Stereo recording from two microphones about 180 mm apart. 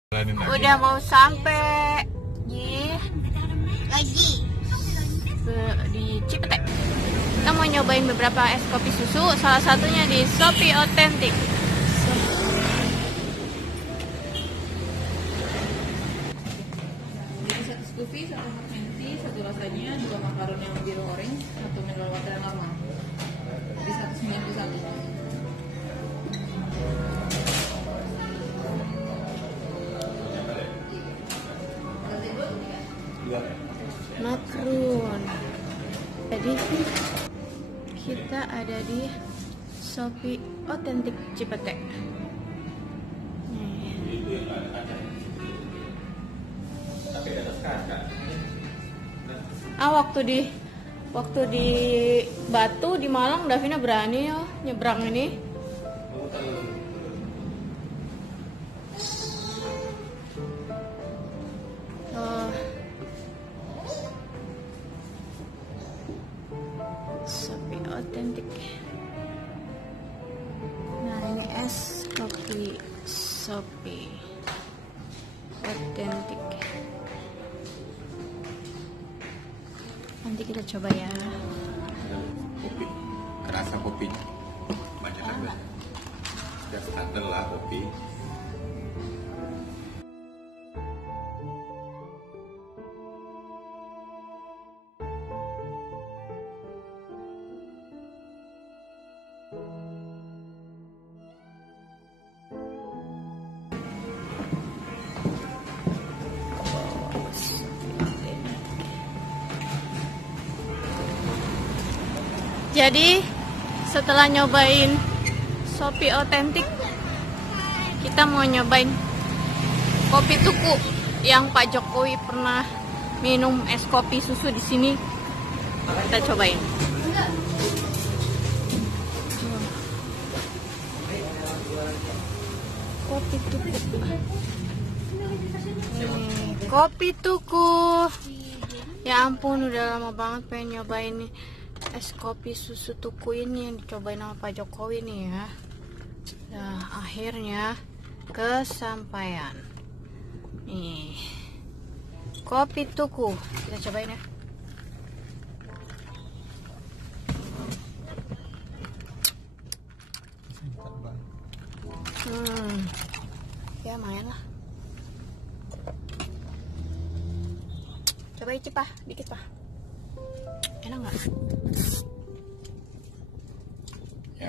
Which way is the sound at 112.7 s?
Centre (ahead or behind).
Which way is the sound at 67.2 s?
Centre (ahead or behind).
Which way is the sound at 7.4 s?
Centre (ahead or behind).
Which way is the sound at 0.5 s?
Centre (ahead or behind).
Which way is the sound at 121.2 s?
Centre (ahead or behind).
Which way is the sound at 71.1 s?
15° right (ahead or behind).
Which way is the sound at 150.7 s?
Centre (ahead or behind).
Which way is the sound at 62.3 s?
Centre (ahead or behind).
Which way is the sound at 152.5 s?
Centre (ahead or behind).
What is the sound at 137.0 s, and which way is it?
Speech, centre (ahead or behind).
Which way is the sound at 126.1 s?
5° left (ahead or behind).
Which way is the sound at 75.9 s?
Centre (ahead or behind).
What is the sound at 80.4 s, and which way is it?
Speech, centre (ahead or behind).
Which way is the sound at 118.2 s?
5° right (ahead or behind).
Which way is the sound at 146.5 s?
Centre (ahead or behind).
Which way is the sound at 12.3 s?
20° left (ahead or behind).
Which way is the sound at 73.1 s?
Centre (ahead or behind).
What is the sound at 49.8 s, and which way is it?
Speech, centre (ahead or behind).